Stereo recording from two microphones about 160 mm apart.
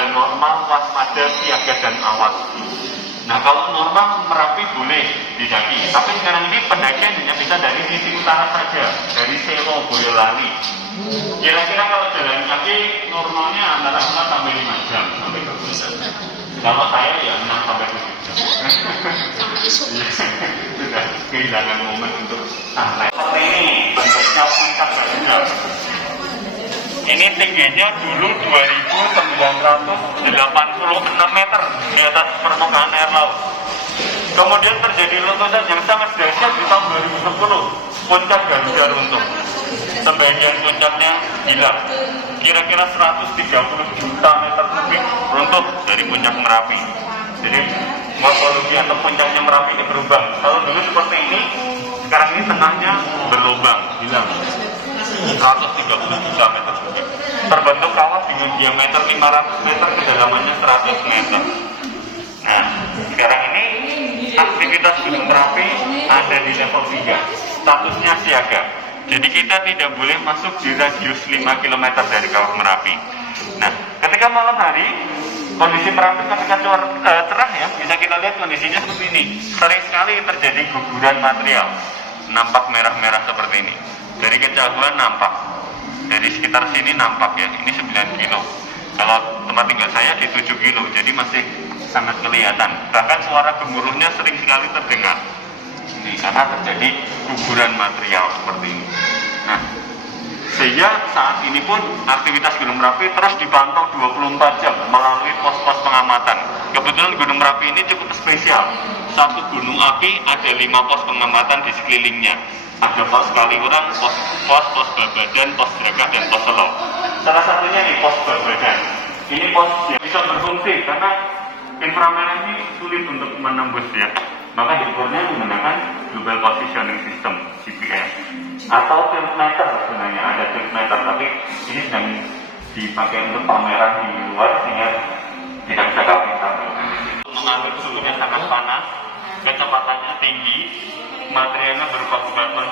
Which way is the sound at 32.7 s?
20° right (ahead or behind).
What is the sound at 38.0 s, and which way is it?
A man's voice, 25° right (ahead or behind).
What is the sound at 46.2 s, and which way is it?
A man's voice, 20° right (ahead or behind).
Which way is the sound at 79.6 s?
15° left (ahead or behind).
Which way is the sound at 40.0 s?
30° right (ahead or behind).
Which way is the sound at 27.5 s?
55° right (ahead or behind).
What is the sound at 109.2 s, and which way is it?
A man's voice, 35° left (ahead or behind).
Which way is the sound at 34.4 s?
20° right (ahead or behind).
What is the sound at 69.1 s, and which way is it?
A man's voice, 10° right (ahead or behind).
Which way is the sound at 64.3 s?
70° right (ahead or behind).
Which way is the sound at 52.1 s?
15° right (ahead or behind).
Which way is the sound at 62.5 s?
55° right (ahead or behind).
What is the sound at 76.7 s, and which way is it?
A man's voice, 5° left (ahead or behind).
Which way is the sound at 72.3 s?
10° right (ahead or behind).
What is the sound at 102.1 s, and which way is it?
A man's voice, 20° left (ahead or behind).